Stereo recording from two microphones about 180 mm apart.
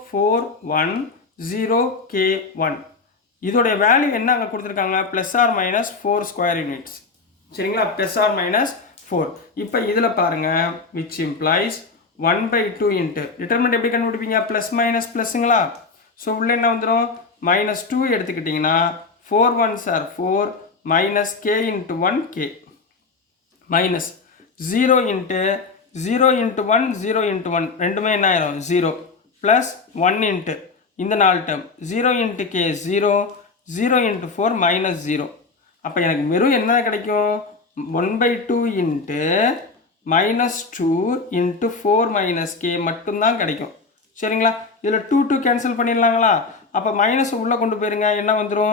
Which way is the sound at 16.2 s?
55° left (ahead or behind).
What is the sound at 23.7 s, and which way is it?
Speech, 50° left (ahead or behind).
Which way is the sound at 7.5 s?
60° left (ahead or behind).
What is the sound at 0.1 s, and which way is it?
Speech, 50° left (ahead or behind).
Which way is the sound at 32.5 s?
40° left (ahead or behind).